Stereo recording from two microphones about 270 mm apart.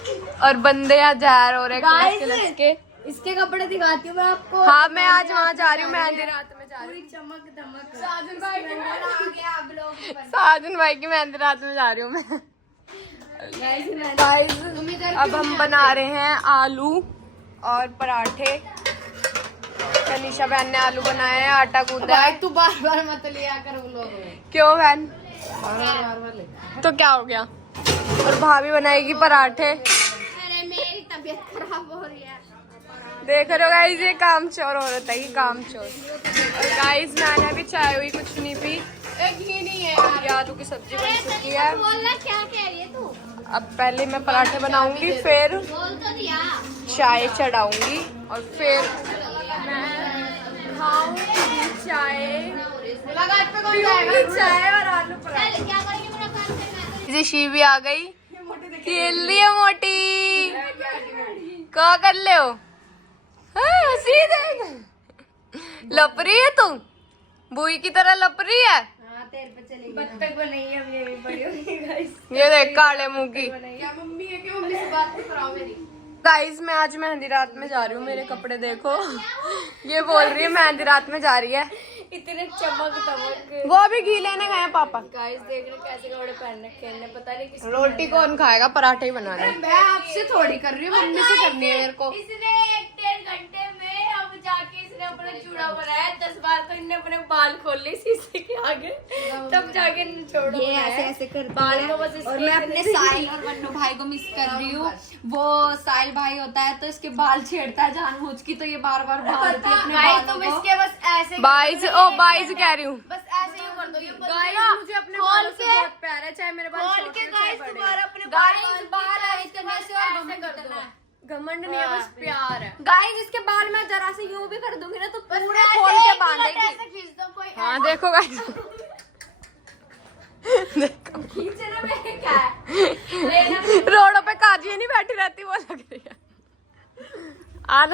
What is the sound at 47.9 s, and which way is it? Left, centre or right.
Speech, centre.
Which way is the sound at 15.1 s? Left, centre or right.
Centre.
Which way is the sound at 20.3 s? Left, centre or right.
Centre.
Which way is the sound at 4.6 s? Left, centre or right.
Centre.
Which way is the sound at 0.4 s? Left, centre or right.
Centre.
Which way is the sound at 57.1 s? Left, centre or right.
Centre.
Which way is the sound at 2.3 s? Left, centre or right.
Right.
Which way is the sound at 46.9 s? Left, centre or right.
Centre.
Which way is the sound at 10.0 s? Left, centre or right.
Centre.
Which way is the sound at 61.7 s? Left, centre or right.
Centre.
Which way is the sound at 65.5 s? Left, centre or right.
Centre.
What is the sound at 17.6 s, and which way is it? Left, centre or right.
A woman's voice, centre.